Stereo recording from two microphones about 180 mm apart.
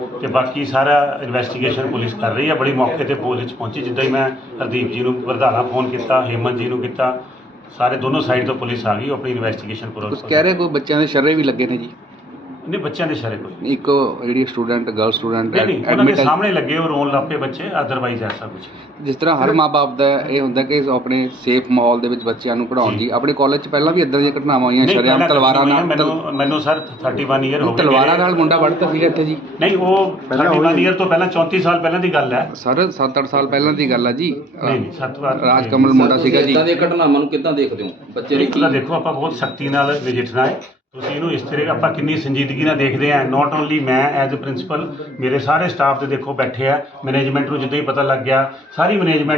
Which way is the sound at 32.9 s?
55° right (ahead or behind).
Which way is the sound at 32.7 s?
50° right (ahead or behind).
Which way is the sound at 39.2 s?
5° right (ahead or behind).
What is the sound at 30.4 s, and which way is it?
A man's voice, 5° left (ahead or behind).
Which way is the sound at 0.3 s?
Centre (ahead or behind).